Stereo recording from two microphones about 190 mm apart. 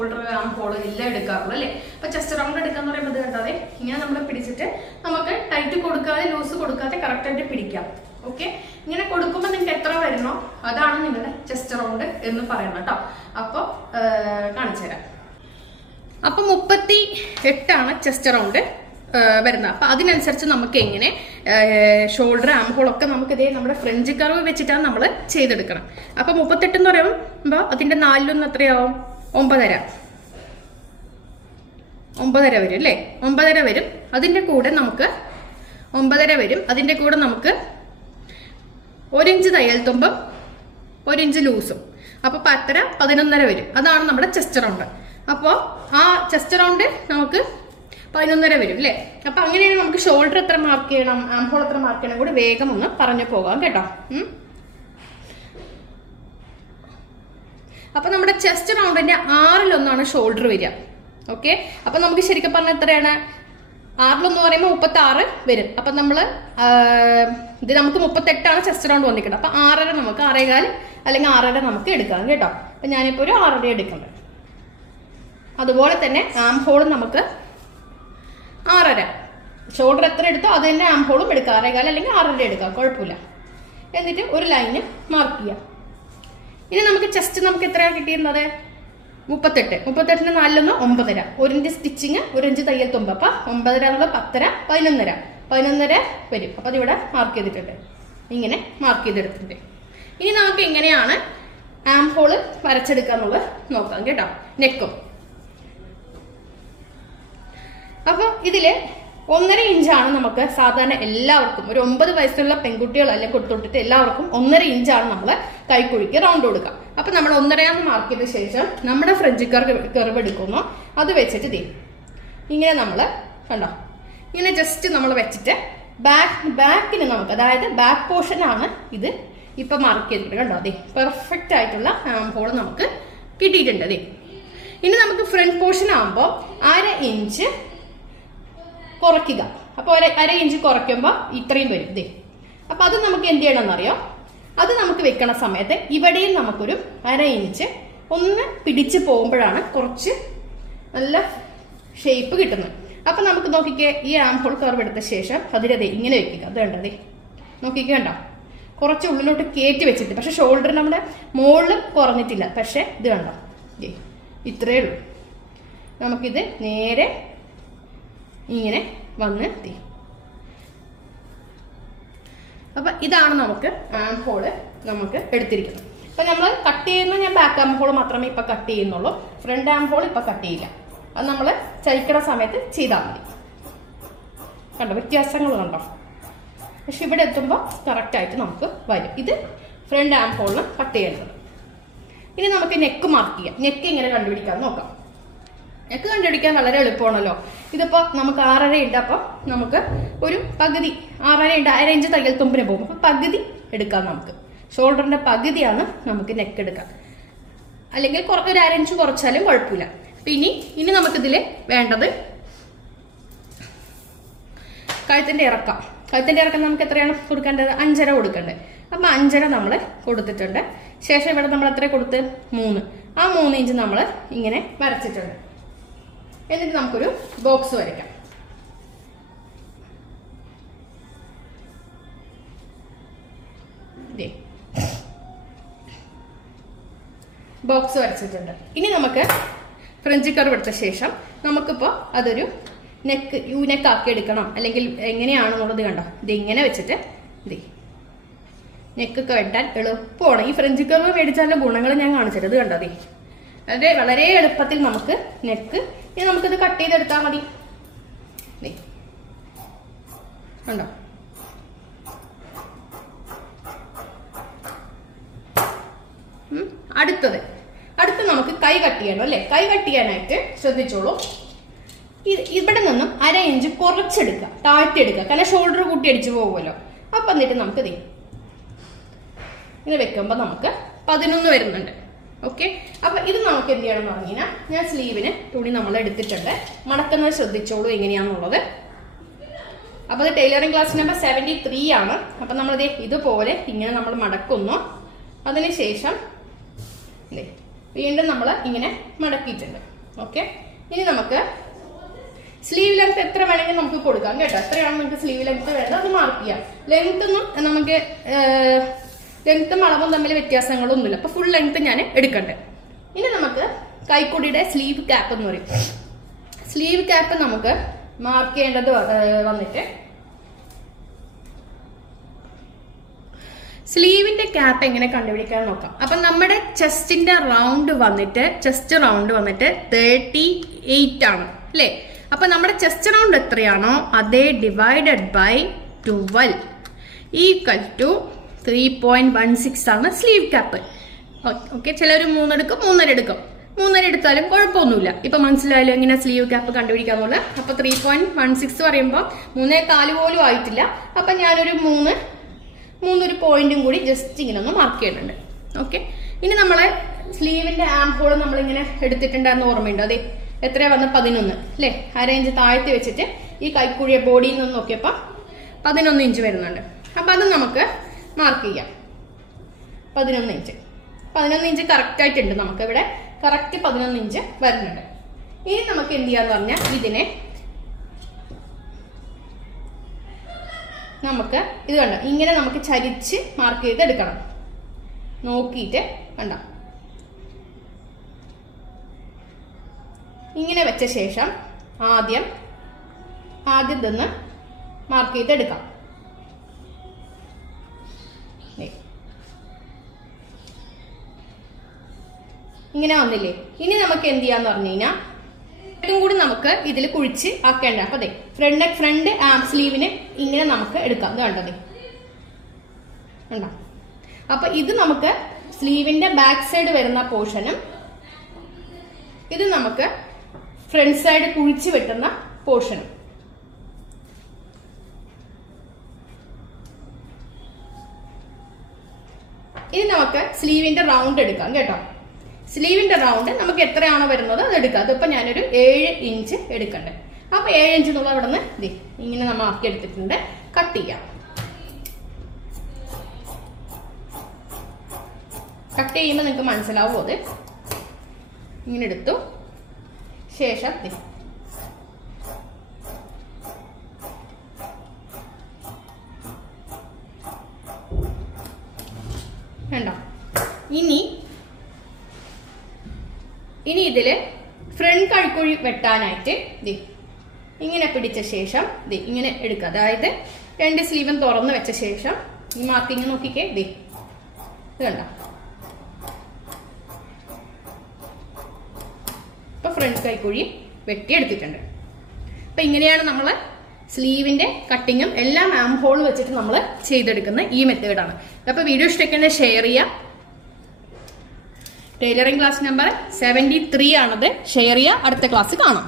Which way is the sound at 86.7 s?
50° right (ahead or behind).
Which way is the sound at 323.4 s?
45° right (ahead or behind).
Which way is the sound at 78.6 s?
55° right (ahead or behind).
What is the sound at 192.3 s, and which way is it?
A woman's voice, 45° right (ahead or behind).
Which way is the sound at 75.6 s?
40° right (ahead or behind).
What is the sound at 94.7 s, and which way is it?
A woman's voice, 45° right (ahead or behind).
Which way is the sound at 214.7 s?
55° right (ahead or behind).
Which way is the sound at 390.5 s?
40° right (ahead or behind).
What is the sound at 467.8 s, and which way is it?
A woman's voice, 40° right (ahead or behind).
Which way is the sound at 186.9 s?
40° right (ahead or behind).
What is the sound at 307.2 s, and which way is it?
Music, 45° right (ahead or behind).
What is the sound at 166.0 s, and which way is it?
A woman's voice, 45° right (ahead or behind).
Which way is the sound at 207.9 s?
45° right (ahead or behind).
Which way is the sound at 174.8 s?
50° right (ahead or behind).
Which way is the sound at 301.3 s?
50° right (ahead or behind).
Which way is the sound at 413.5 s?
35° right (ahead or behind).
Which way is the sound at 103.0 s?
55° right (ahead or behind).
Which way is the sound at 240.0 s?
55° right (ahead or behind).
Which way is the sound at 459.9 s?
45° right (ahead or behind).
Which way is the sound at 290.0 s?
45° right (ahead or behind).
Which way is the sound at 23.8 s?
60° right (ahead or behind).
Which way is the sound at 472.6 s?
50° right (ahead or behind).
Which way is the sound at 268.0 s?
50° right (ahead or behind).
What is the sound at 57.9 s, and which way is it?
A woman's voice, 50° right (ahead or behind).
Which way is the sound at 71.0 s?
40° right (ahead or behind).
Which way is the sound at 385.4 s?
40° right (ahead or behind).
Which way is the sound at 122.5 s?
40° right (ahead or behind).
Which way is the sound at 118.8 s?
55° right (ahead or behind).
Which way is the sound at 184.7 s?
40° right (ahead or behind).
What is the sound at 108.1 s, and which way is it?
A woman's voice, 45° right (ahead or behind).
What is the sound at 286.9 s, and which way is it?
A woman's voice, 35° right (ahead or behind).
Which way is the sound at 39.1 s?
60° right (ahead or behind).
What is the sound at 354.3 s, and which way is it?
A woman's voice, 45° right (ahead or behind).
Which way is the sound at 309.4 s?
50° right (ahead or behind).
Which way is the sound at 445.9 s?
45° right (ahead or behind).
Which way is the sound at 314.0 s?
45° right (ahead or behind).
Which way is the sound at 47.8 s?
60° right (ahead or behind).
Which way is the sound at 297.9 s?
40° right (ahead or behind).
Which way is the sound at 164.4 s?
45° right (ahead or behind).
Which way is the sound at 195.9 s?
50° right (ahead or behind).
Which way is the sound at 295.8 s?
45° right (ahead or behind).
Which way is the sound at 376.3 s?
50° right (ahead or behind).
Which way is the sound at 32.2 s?
60° right (ahead or behind).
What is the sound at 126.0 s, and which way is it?
A woman's voice, 40° right (ahead or behind).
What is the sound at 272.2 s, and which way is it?
A woman's voice, 45° right (ahead or behind).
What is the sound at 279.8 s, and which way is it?
A woman's voice, 40° right (ahead or behind).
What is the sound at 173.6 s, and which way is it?
A woman's voice, 65° right (ahead or behind).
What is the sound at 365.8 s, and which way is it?
A woman's voice, 55° right (ahead or behind).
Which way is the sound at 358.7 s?
55° right (ahead or behind).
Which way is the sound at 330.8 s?
60° right (ahead or behind).